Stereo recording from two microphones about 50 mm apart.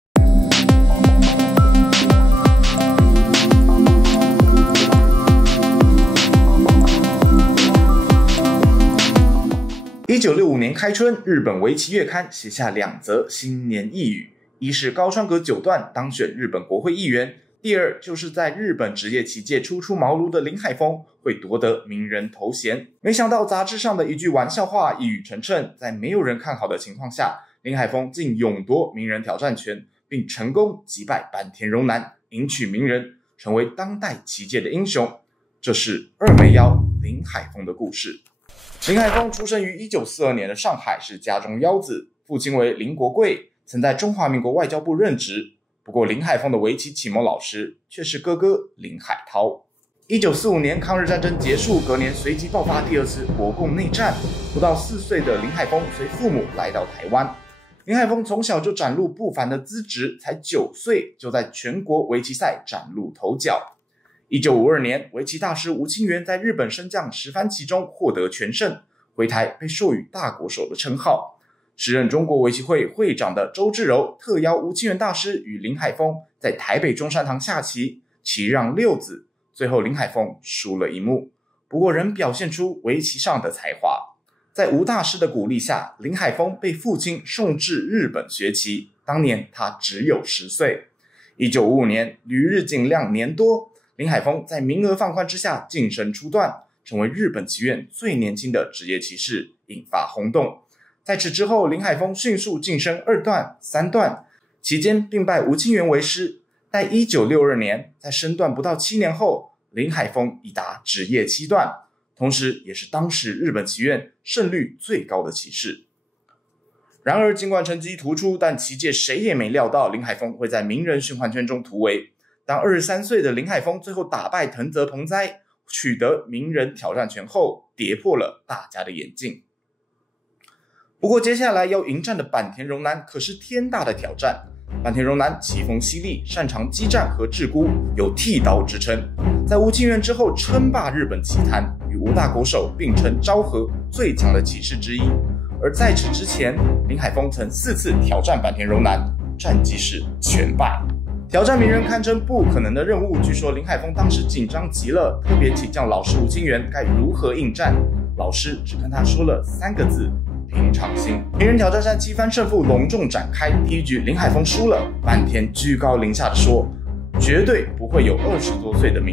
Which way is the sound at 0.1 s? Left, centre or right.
Centre.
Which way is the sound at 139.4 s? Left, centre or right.
Centre.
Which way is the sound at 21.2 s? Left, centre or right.
Centre.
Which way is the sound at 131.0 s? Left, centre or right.
Centre.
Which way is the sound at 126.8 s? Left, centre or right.
Centre.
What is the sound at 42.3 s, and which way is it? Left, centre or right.
Speech, centre.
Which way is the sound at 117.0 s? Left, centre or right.
Centre.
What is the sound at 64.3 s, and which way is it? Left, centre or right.
Speech, centre.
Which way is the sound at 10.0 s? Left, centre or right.
Centre.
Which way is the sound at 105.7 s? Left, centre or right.
Centre.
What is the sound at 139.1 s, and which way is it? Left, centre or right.
Music, centre.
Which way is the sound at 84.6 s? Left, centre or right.
Centre.